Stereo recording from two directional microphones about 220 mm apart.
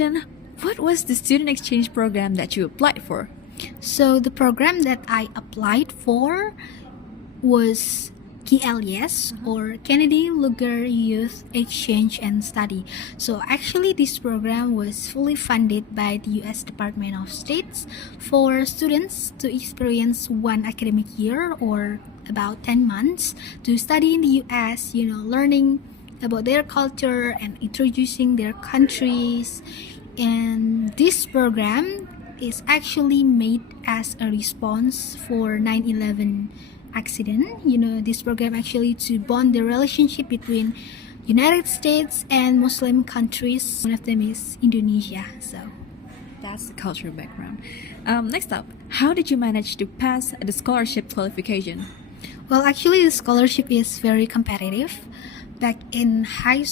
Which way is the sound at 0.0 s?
50° left (ahead or behind).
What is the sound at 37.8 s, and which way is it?
Speech, 50° left (ahead or behind).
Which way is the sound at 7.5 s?
50° left (ahead or behind).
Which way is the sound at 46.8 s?
50° left (ahead or behind).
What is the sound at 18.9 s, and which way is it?
A woman's voice, 50° left (ahead or behind).